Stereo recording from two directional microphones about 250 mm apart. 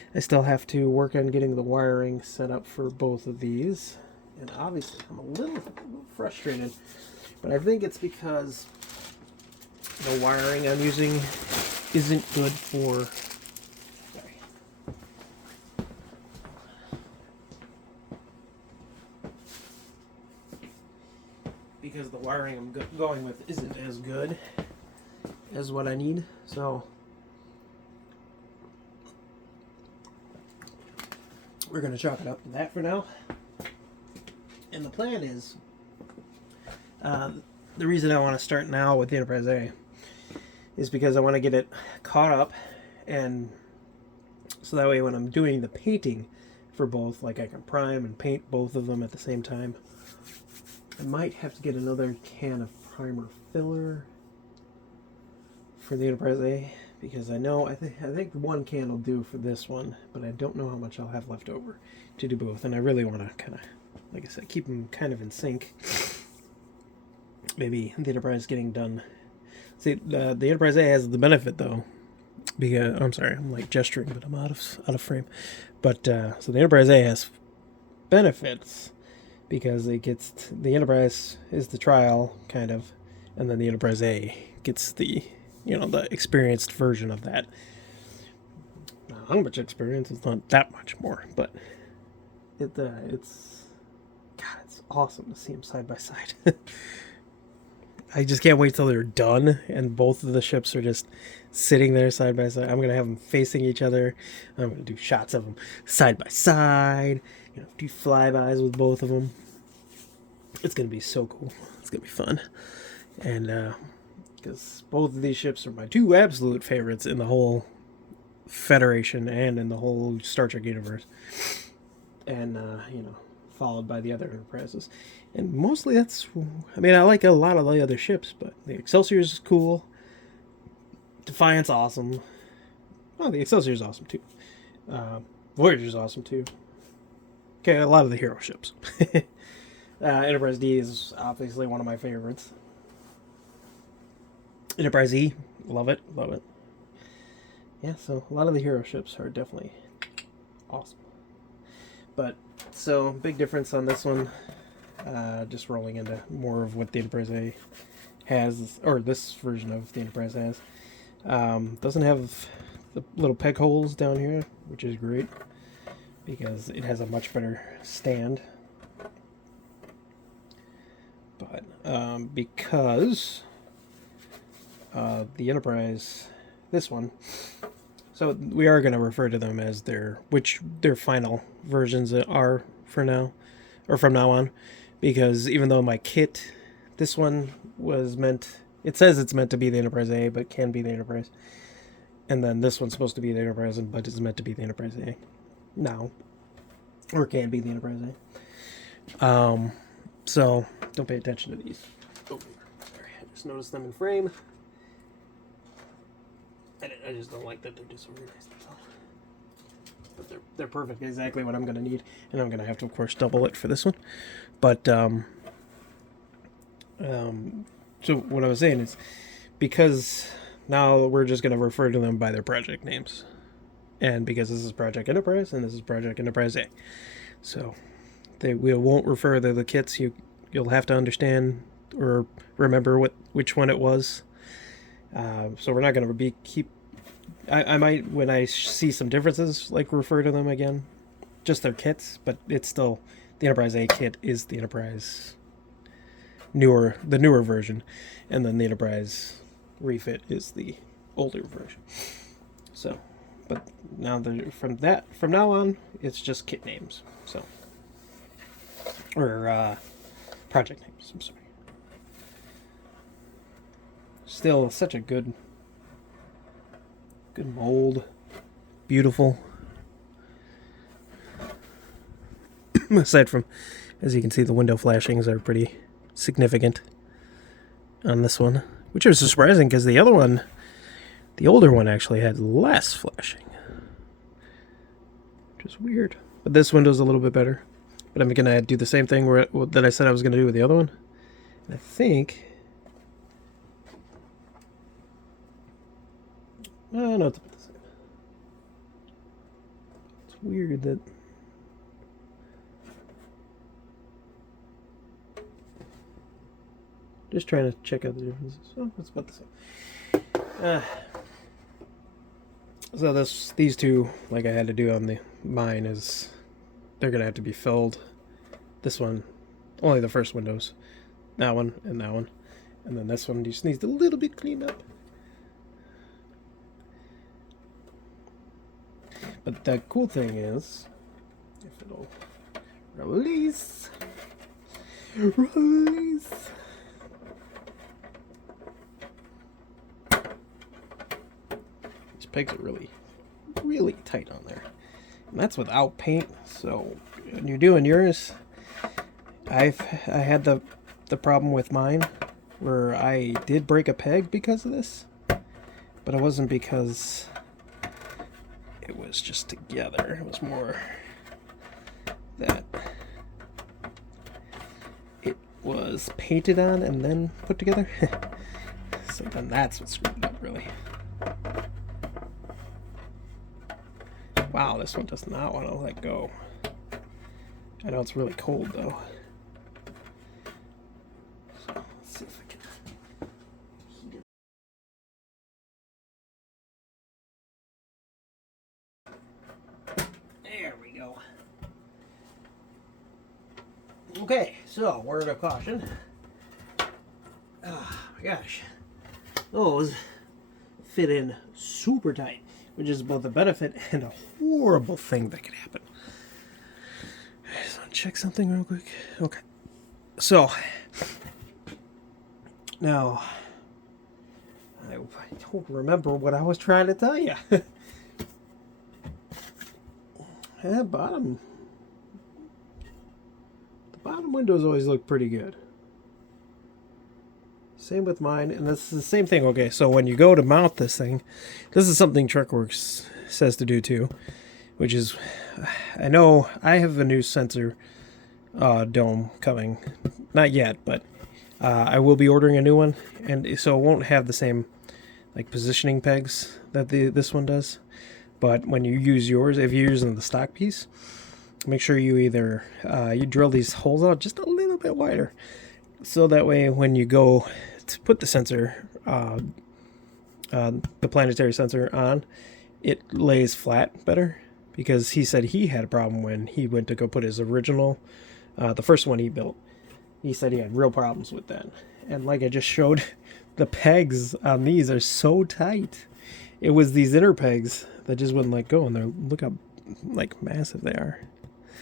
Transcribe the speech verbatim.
I still have to work on getting the wiring set up for both of these. And obviously I'm a little, a little frustrated, but I think it's because the wiring I'm using isn't good for... Sorry. Because the wiring I'm go going with isn't as good as what I need, so we're going to chalk it up to that for now. And the plan is, um, the reason I want to start now with the Enterprise A is because I want to get it caught up, and so that way when I'm doing the painting for both, like I can prime and paint both of them at the same time. I might have to get another can of primer filler for the Enterprise A, because I know, I, th I think one can will do for this one, but I don't know how much I'll have left over to do both, and I really want to kind of, like I said, keep them kind of in sync. Maybe the Enterprise getting done. See, the, the Enterprise A has the benefit, though, because, I'm sorry, I'm like gesturing, but I'm out of, out of frame. But, uh, so the Enterprise A has benefits, because it gets, t the Enterprise is the trial, kind of, and then the Enterprise A gets the, you know, the experienced version of that. Not how much experience, it's not that much more, but it, uh, it's, God, it's awesome to see them side by side. I just can't wait till they're done and both of the ships are just sitting there side by side. I'm going to have them facing each other. I'm going to do shots of them side by side. You know, do flybys with both of them. It's going to be so cool. It's going to be fun. And, uh, because both of these ships are my two absolute favorites in the whole Federation and in the whole Star Trek universe. And, uh, you know, followed by the other Enterprises. And mostly that's, I mean, I like a lot of the other ships, but the Excelsior is cool. Defiance, awesome. Oh, the Excelsior is awesome, too. Uh, Voyager is awesome, too. Okay, a lot of the hero ships. uh, Enterprise D is obviously one of my favorites. Enterprise E, love it, love it. Yeah, so a lot of the hero ships are definitely awesome. But, so, big difference on this one. Uh, just rolling into more of what the Enterprise A has, or this version of the Enterprise has. Um, doesn't have the little peg holes down here, which is great, because it has a much better stand. But, um, because uh, the Enterprise, this one, so we are going to refer to them as their, which their final versions are for now, or from now on. Because even though my kit, this one was meant, it says it's meant to be the Enterprise A, but can be the Enterprise. And then this one's supposed to be the Enterprise, but it's meant to be the Enterprise A now. Or can be the Enterprise A. Um, so, don't pay attention to these. Oh, sorry, I just noticed them in frame. I, I just don't like that they're disorganized, that's all. But they're, they're perfect, exactly what I'm going to need. And I'm going to have to, of course, double it for this one. But, um, um, so what I was saying is, because now we're just going to refer to them by their project names. And because this is Project Enterprise, and this is Project Enterprise A. So, they we won't refer to the kits. You, you'll have to understand or remember what which one it was. Uh, so we're not going to be keep... I, I might, when I see some differences, like, refer to them again. Just their kits, but it's still... The Enterprise A kit is the Enterprise newer the newer version, and then the Enterprise refit is the older version. So, but now the from that from now on, it's just kit names. So, or uh, project names. I'm sorry. Still such a good, good mold. Beautiful. Aside from, as you can see, the window flashings are pretty significant on this one, which was surprising because the other one, the older one, actually had less flashing, which is weird. But this window's a little bit better. But I'm gonna do the same thing where, that I said I was gonna do with the other one. And I think, oh, no, it's about the same. It's weird that. Just trying to check out the differences. Oh, it's about the same. Uh, so this, these two, like I had to do on the mine, is they're gonna have to be filled. This one, only the first windows. That one and that one, and then this one just needs a little bit cleaned up. But the cool thing is, if it'll release, release. Pegs are really, really tight on there, and that's without paint. So when you're doing yours, I've I had the the problem with mine where I did break a peg because of this, but it wasn't because it was just together. It was more that it was painted on and then put together. So then that's what screwed it up, really. Wow, this one does not want to let go. I know it's really cold though. So let's see if I can heat it. There we go. Okay, so word of caution. Oh my gosh. Those fit in super tight, which is both a benefit and a horrible thing that could happen. I just want to check something real quick. Okay. So, now, I don't remember what I was trying to tell you. Yeah, bottom. The bottom windows always look pretty good. Same with mine, and this is the same thing. Okay, so when you go to mount this thing, this is something TrekWorks says to do too, which is, I know I have a new sensor uh, dome coming, not yet, but uh, I will be ordering a new one, and so it won't have the same like positioning pegs that the this one does. But when you use yours, if you're using the stock piece, make sure you either uh, you drill these holes out just a little bit wider, so that way when you go to put the sensor, uh, uh, the planetary sensor on, it lays flat better. Because he said he had a problem when he went to go put his original, uh, the first one he built. He said he had real problems with that. And like I just showed, the pegs on these are so tight. It was these inner pegs that just wouldn't let go, and they're look how like massive they are.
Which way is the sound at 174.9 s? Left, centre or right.
Left.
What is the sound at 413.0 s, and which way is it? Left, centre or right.
Speech, left.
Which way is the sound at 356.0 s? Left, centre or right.
Left.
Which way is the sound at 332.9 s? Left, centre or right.
Left.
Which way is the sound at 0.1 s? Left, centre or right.
Left.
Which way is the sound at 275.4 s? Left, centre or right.
Left.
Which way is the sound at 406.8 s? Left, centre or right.
Left.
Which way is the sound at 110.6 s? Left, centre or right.
Left.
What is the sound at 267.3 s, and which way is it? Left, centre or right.
Speech, left.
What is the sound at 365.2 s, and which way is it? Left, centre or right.
Speech, left.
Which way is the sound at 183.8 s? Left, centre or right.
Left.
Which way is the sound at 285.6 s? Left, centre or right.
Left.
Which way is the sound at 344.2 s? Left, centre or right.
Left.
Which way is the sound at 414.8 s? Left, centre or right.
Left.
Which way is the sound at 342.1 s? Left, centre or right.
Left.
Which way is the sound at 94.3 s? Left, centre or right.
Left.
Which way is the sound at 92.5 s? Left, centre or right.
Left.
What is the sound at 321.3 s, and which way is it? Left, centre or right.
Speech, left.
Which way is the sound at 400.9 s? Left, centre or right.
Left.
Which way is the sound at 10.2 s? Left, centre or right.
Left.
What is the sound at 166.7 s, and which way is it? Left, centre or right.
Speech, left.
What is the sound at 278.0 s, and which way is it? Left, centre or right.
Speech, left.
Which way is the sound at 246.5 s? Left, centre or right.
Left.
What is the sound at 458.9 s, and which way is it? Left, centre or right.
Speech, left.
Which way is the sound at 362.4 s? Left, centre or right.
Left.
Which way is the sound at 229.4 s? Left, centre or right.
Left.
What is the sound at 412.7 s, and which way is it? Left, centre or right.
Chewing, left.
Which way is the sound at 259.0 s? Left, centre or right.
Left.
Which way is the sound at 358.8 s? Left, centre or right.
Left.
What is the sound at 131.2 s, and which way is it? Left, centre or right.
Speech, left.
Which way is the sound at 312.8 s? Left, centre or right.
Left.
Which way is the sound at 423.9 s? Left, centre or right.
Left.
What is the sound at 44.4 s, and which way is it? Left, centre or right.
Speech, left.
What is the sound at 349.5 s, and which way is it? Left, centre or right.
Speech, left.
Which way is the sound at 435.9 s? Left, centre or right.
Left.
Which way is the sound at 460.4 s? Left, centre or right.
Left.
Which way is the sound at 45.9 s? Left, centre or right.
Left.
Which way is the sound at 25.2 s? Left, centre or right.
Centre.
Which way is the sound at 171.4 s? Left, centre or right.
Left.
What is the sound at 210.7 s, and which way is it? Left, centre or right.
Speech, left.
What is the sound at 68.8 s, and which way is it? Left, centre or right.
Speech, left.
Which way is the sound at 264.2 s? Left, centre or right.
Left.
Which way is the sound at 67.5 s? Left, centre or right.
Left.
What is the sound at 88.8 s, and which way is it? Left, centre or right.
Speech, left.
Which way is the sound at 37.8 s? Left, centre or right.
Left.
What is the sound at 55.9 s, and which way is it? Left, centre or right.
Speech, left.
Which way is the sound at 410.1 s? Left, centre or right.
Left.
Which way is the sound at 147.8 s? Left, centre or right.
Left.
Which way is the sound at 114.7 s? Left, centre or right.
Left.